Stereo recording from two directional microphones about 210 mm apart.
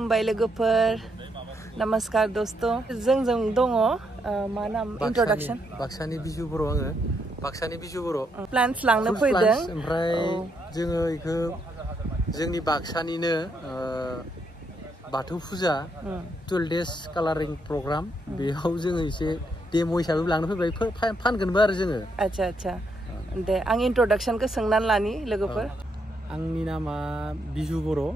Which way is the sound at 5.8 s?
15° left (ahead or behind).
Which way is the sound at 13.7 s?
20° left (ahead or behind).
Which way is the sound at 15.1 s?
20° left (ahead or behind).